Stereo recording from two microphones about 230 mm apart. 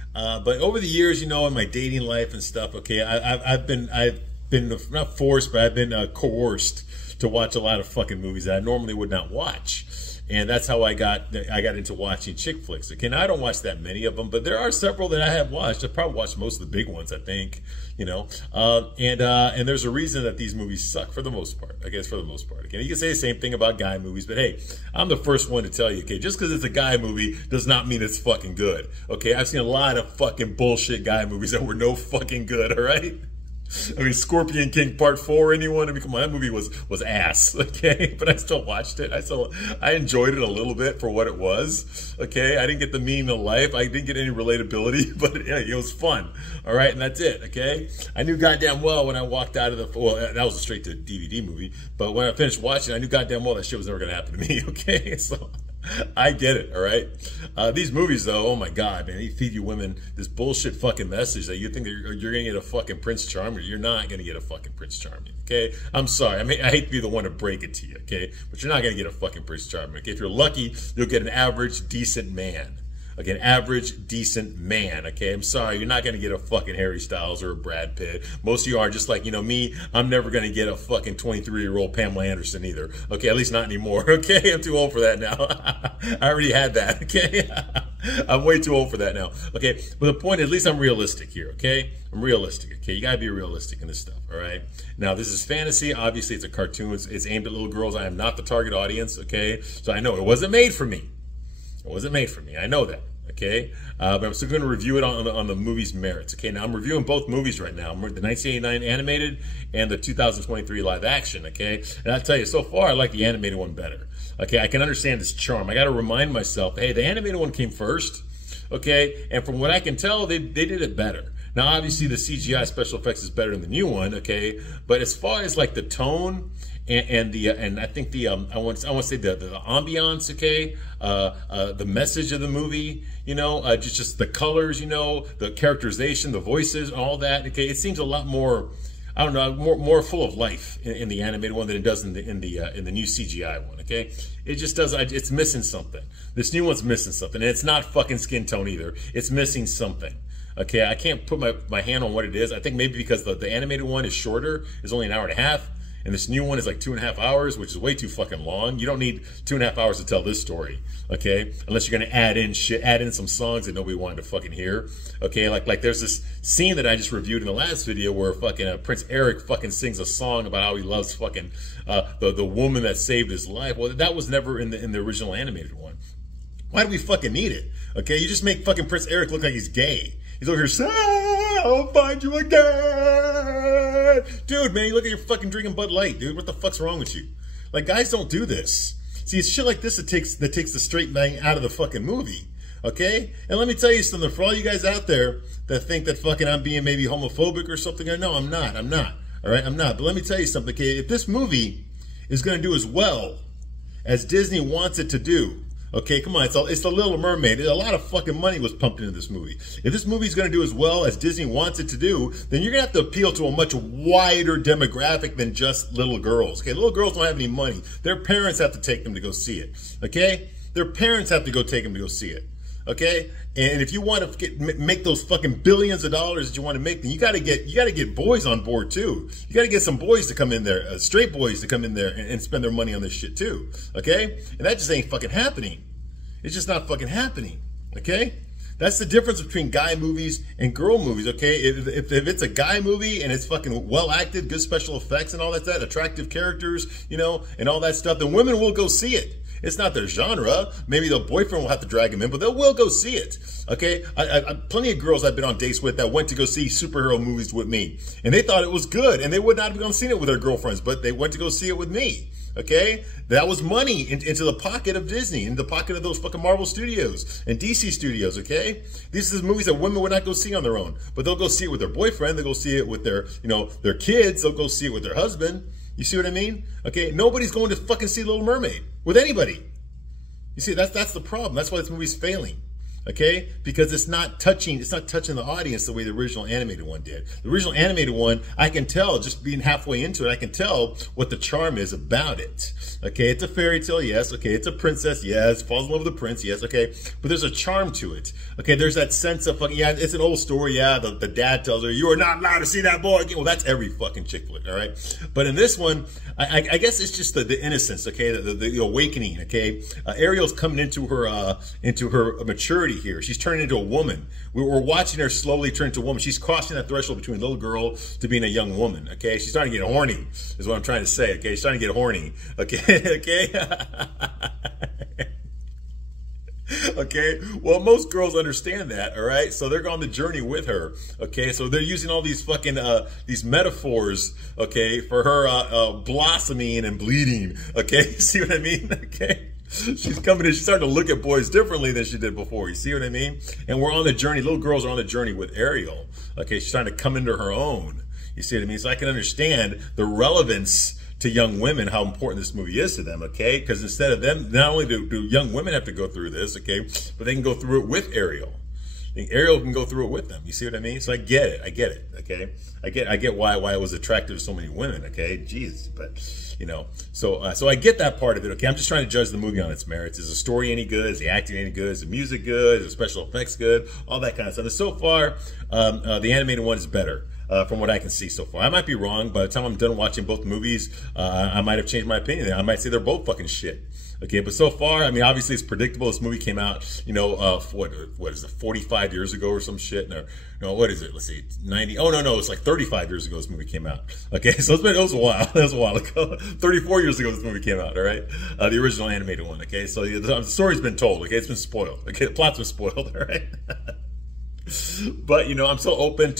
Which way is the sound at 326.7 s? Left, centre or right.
Centre.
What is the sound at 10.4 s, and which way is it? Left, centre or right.
Speech, centre.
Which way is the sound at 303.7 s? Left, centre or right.
Centre.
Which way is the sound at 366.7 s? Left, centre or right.
Centre.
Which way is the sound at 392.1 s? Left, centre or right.
Centre.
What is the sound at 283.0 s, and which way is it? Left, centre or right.
Speech, centre.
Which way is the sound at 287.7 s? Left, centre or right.
Centre.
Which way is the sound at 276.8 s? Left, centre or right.
Centre.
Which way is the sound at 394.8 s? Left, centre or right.
Centre.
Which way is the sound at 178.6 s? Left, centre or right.
Centre.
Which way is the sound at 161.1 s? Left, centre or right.
Centre.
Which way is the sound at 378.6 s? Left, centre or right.
Centre.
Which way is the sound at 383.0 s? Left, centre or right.
Centre.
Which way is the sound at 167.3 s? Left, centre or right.
Centre.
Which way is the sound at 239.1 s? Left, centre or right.
Centre.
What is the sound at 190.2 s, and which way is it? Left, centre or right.
Speech, right.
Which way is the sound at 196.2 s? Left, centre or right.
Centre.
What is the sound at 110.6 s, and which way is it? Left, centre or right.
Speech, centre.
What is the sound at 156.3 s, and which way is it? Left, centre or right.
Speech, centre.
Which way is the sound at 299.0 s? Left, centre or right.
Centre.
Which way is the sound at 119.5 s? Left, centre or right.
Centre.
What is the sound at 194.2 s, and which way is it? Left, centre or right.
A man's voice, centre.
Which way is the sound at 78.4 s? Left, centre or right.
Centre.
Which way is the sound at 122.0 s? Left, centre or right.
Centre.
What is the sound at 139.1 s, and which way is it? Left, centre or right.
A man's voice, centre.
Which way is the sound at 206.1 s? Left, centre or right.
Centre.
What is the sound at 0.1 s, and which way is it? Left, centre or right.
Speech, centre.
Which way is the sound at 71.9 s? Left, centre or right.
Centre.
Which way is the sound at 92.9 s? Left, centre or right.
Centre.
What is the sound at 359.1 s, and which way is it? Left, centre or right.
Speech, centre.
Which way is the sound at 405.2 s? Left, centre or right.
Centre.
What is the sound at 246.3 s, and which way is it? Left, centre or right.
A man's voice, centre.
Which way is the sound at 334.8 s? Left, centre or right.
Centre.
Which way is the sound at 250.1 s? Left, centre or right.
Centre.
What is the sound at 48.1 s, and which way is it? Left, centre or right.
A man's voice, centre.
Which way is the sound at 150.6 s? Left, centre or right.
Centre.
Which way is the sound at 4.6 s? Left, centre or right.
Centre.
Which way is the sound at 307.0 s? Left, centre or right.
Centre.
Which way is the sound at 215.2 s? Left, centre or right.
Centre.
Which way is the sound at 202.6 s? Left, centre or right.
Centre.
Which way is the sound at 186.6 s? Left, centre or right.
Centre.